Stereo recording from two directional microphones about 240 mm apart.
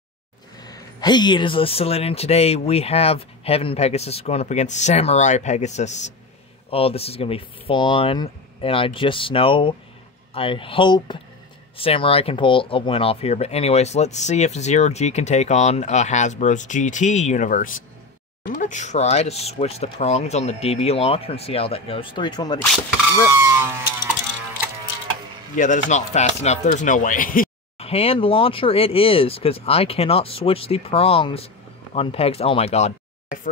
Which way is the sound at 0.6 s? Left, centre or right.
Centre.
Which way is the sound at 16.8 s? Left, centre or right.
Left.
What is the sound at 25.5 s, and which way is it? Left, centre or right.
Speech, left.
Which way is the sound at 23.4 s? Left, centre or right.
Centre.